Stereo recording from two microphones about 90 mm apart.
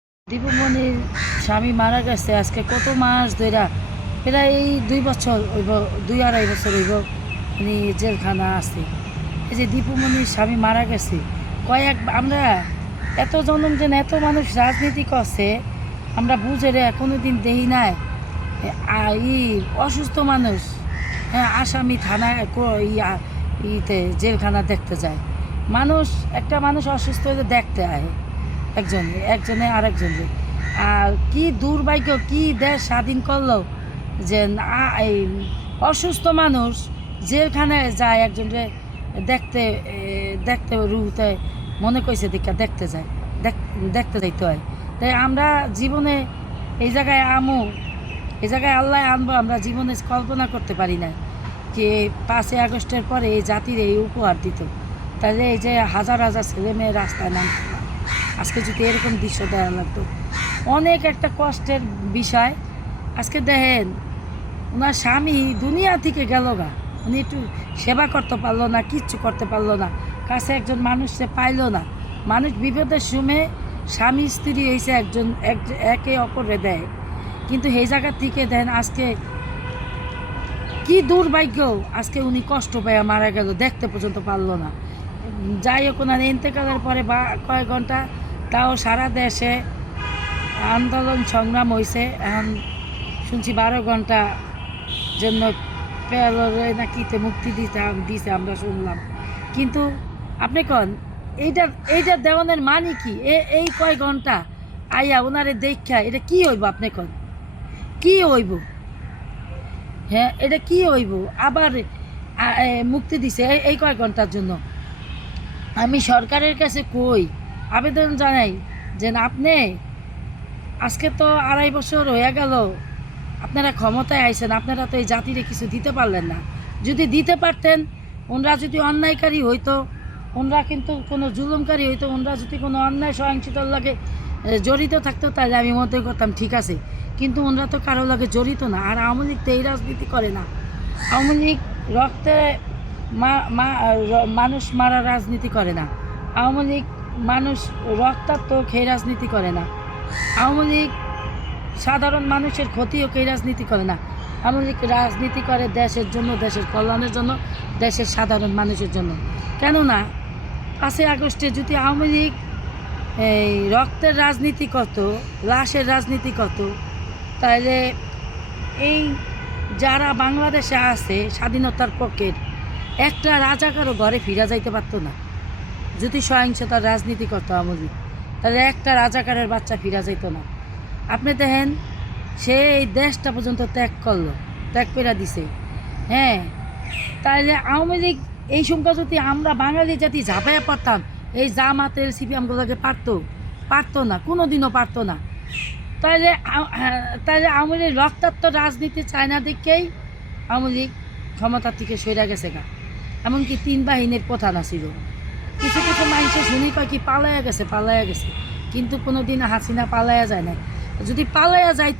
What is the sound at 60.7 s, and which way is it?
Speech, 40° right (ahead or behind).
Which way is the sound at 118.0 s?
40° right (ahead or behind).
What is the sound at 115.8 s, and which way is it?
A woman's voice, 45° right (ahead or behind).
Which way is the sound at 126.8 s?
50° right (ahead or behind).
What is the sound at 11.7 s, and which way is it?
Speech, 35° right (ahead or behind).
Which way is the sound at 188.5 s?
40° right (ahead or behind).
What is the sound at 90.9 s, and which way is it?
Speech, 35° right (ahead or behind).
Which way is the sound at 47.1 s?
40° right (ahead or behind).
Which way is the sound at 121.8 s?
45° right (ahead or behind).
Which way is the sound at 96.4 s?
35° right (ahead or behind).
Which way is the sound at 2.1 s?
35° right (ahead or behind).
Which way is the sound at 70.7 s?
35° right (ahead or behind).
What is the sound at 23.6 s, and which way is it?
Speech, 35° right (ahead or behind).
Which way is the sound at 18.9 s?
35° right (ahead or behind).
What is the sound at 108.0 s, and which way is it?
Speech, 45° right (ahead or behind).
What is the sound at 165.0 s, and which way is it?
Speech, 35° right (ahead or behind).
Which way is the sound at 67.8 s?
35° right (ahead or behind).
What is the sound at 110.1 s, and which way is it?
A woman's voice, 50° right (ahead or behind).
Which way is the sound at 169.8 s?
35° right (ahead or behind).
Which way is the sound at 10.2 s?
30° right (ahead or behind).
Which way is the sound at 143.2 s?
40° right (ahead or behind).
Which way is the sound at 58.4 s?
40° right (ahead or behind).